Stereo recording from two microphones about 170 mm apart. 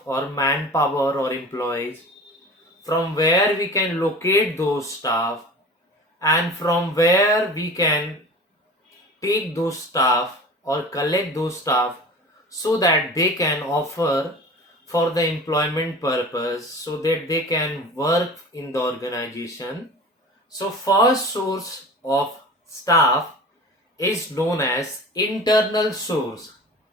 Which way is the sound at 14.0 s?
20° left (ahead or behind).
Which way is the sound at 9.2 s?
20° left (ahead or behind).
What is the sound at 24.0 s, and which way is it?
Speech, 20° left (ahead or behind).